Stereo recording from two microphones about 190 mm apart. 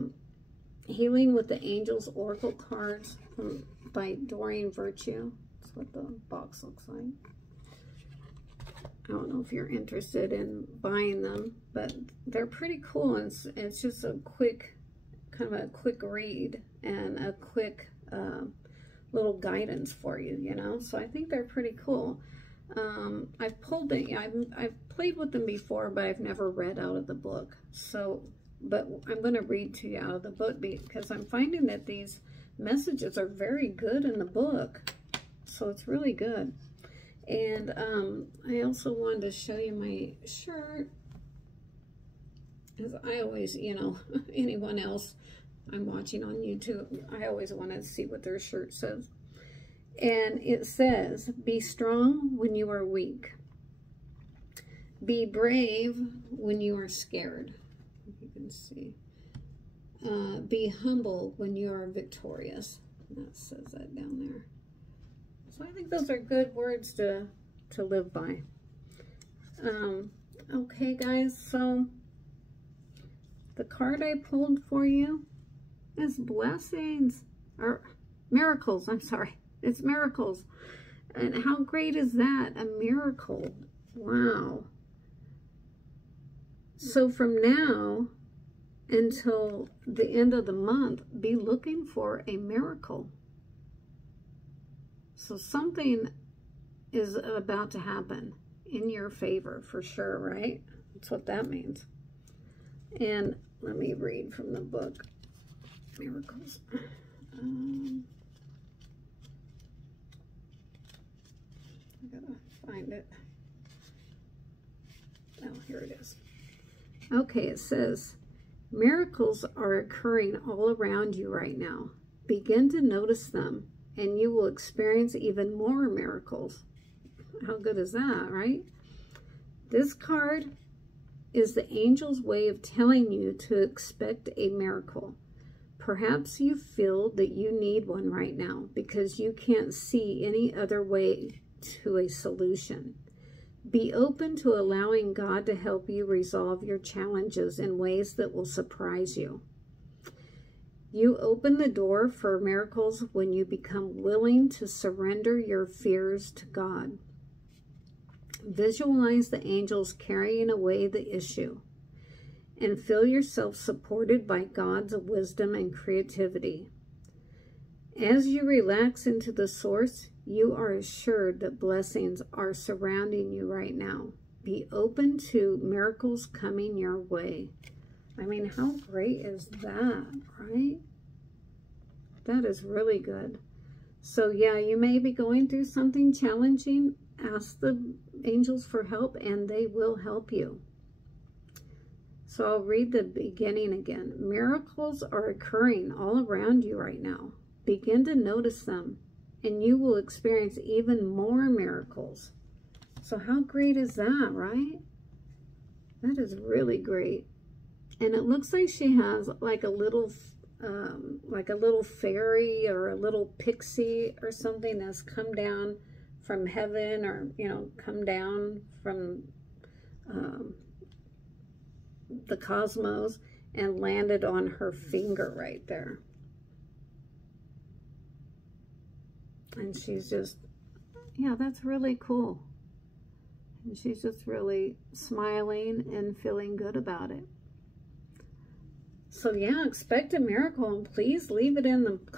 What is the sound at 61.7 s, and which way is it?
Speech, 25° left (ahead or behind).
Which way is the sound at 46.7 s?
15° left (ahead or behind).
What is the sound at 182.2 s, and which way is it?
A woman's voice, 20° left (ahead or behind).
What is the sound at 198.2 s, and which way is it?
A woman's voice, 20° left (ahead or behind).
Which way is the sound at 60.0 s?
25° left (ahead or behind).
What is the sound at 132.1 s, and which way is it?
Speech, 20° left (ahead or behind).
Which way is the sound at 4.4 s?
15° left (ahead or behind).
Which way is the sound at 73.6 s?
15° left (ahead or behind).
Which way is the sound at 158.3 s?
20° left (ahead or behind).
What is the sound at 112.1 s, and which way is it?
A woman's voice, 10° left (ahead or behind).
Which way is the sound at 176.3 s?
20° left (ahead or behind).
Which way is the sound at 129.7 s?
15° left (ahead or behind).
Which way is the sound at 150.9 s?
20° left (ahead or behind).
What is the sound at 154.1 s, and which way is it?
Speech, 20° left (ahead or behind).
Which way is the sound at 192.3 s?
20° left (ahead or behind).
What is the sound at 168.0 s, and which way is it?
Speech, 20° left (ahead or behind).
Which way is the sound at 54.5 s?
15° left (ahead or behind).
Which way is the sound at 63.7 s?
35° left (ahead or behind).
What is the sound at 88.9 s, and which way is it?
A woman's voice, 15° left (ahead or behind).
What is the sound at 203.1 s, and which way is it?
Speech, 15° left (ahead or behind).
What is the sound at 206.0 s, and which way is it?
Speech, 15° left (ahead or behind).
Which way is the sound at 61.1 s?
50° left (ahead or behind).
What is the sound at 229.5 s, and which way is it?
Speech, 15° left (ahead or behind).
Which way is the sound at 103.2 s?
15° left (ahead or behind).